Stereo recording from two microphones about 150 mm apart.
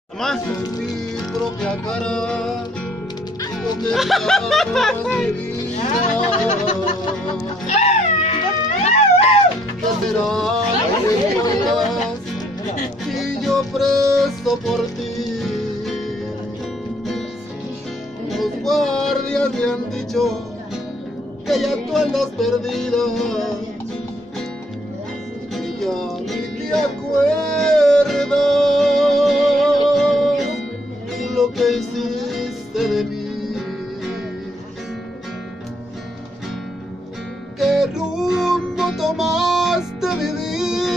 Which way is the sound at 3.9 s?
Centre (ahead or behind).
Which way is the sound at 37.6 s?
5° right (ahead or behind).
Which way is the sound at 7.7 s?
45° left (ahead or behind).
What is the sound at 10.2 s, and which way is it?
Music, centre (ahead or behind).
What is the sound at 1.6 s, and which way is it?
Music, 5° left (ahead or behind).